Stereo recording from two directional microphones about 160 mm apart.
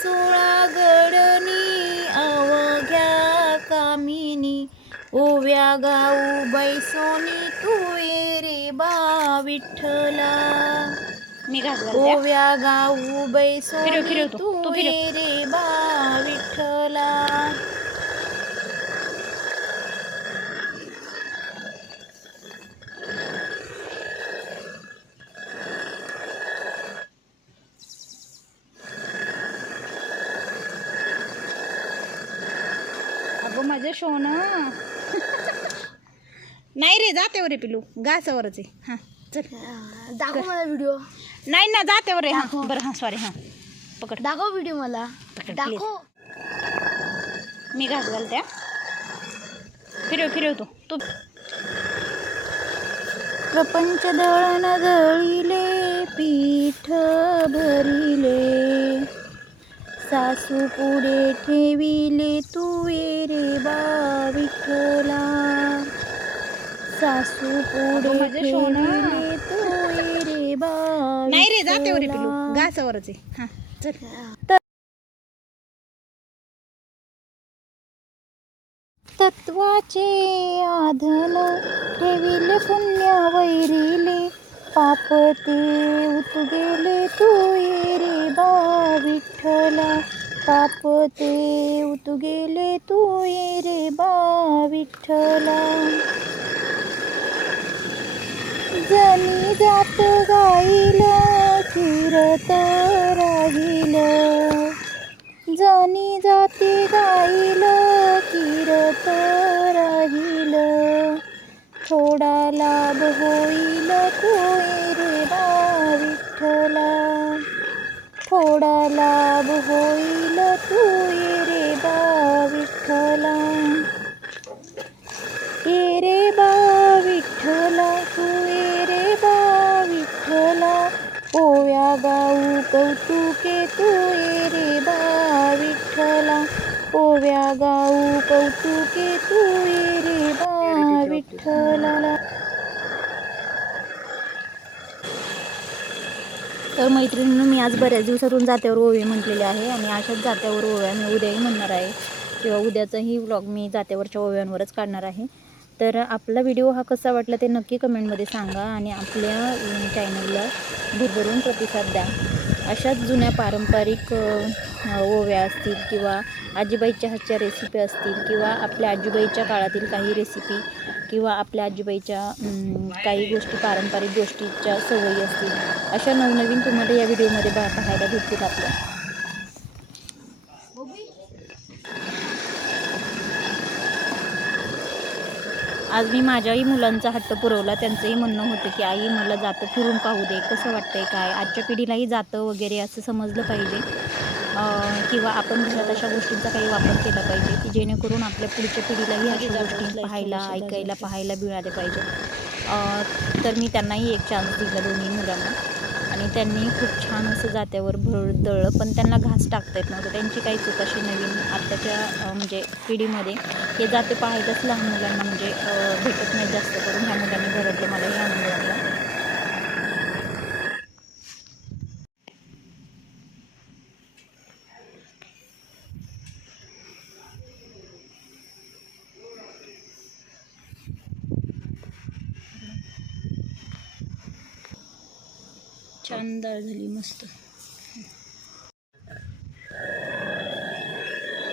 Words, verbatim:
सोळागडनी अवघ्या कामिनी ओव्या गाऊ बैसोनी तुवे रे बा विठ्ठला ओव्या गाऊ बैसोनी तुवे रे बा विठ्ठला अगं माझं सोनं नाही रे जाते रे पिलू घासावरच आहे हां चल दाखव मला व्हिडिओ नाही ना जाते रे हां बरं हां सॉरी हां पकड दाखव व्हिडिओ मला दाखव मी घास घालते फिरव फिरव तू तू प्रपंच दळण दळिले पीठ भरिले सासू पुढे ठेविले तुवे रे बा विठ्ठला सासू पुढे ठेविले तुवे रे बा नाही रे जाते रे पिलू घासावरच आहे हां चल तत्वाचे आधन ठेविले पुण्य वैरिले पापते उत गेले तुये रे बा विठ्ठला पापते उत गेले तुये रे बा विठ्ठला जनी जात गाईल फिरत राहील जनी जाती गाईल फिरत राहील थोडा लाभ होईल तुये रे बा विठ्ठला थोडा लाभ होईल तुये रे बा विठ्ठला ये रे बा विठ्ठला तुये रे बा विठ्ठला ओव्या गाऊ कौतुके तुये रे बा विठ्ठला ओव्या गाऊ कौतुके तुये रे बा विठ्ठला तर मैत्रिणींनो मी आज बऱ्याच दिवसातून जात्यावर ओवी म्हटलेली आहे आणि अशाच जात्यावर ओव्या मी उद्याही म्हणणार आहे किंवा उद्याचाही व्लॉग मी जात्यावरच्या ओव्यांवरच काढणार आहे. तर आपला व्हिडिओ हा कसा वाटला ते नक्की कमेंटमध्ये सांगा आणि आपल्या चॅनलला भरभरून प्रतिसाद द्या. अशाच जुन्या पारंपरिक ओव्या असतील किंवा आजीबाईच्या हातच्या रेसिपी असतील किंवा आपल्या आजीबाईच्या काळातील काही रेसिपी किंवा आपल्या आजीबाईच्या काही गोष्टी पारंपरिक गोष्टीच्या सवयी असतील अशा नवनवीन तुम्हाला या व्हिडिओमध्ये बा पाहायला भेटतील आपल्या. आज मी माझ्याही मुलांचा हट्ट पुरवला. त्यांचंही म्हणणं होतं की आई मला जातं फिरून पाहू दे कसं वाटतंय काय आजच्या पिढीलाही जातं वगैरे असं समजलं पाहिजे किंवा आपण घरात अशा गोष्टींचा काही वापर केला पाहिजे की जेणेकरून आपल्या पुढच्या पिढीलाही अशा गोष्टी पाहायला ऐकायला पाहायला मिळाले पाहिजे. तर मी त्यांनाही एक चान्स दिला दोन्ही मुलांना आणि त्यांनी खूप छान असं जात्यावर भर दळलं पण त्यांना घास टाकता येत नव्हतं. त्यांची काही चूक अशी नवीन आत्ताच्या म्हणजे पिढीमध्ये हे जाते पाहायलाच लहान मुलांना म्हणजे भेटत नाही जास्त करून. ह्या मुलांनी भरडलं मलाही आनंद वाटला. छान डाळ झाली मस्त.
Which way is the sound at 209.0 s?
Centre (ahead or behind).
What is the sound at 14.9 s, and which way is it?
Music, 25° right (ahead or behind).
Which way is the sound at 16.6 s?
30° right (ahead or behind).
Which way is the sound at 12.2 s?
25° right (ahead or behind).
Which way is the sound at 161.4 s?
Centre (ahead or behind).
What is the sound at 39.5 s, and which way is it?
A woman's voice, 15° right (ahead or behind).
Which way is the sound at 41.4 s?
10° right (ahead or behind).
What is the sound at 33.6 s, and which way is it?
Speech, 60° right (ahead or behind).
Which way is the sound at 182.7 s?
5° right (ahead or behind).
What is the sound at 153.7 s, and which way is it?
Speech, 5° right (ahead or behind).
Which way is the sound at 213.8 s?
Centre (ahead or behind).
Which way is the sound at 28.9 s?
5° right (ahead or behind).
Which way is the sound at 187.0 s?
Centre (ahead or behind).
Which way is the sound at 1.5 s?
Centre (ahead or behind).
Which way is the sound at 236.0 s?
70° right (ahead or behind).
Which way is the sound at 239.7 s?
10° right (ahead or behind).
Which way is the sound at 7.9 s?
20° right (ahead or behind).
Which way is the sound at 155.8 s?
10° right (ahead or behind).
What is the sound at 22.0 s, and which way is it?
Clink, centre (ahead or behind).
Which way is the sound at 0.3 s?
35° right (ahead or behind).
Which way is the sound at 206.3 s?
Centre (ahead or behind).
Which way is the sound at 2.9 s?
35° right (ahead or behind).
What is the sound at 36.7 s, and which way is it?
A woman's voice, 50° right (ahead or behind).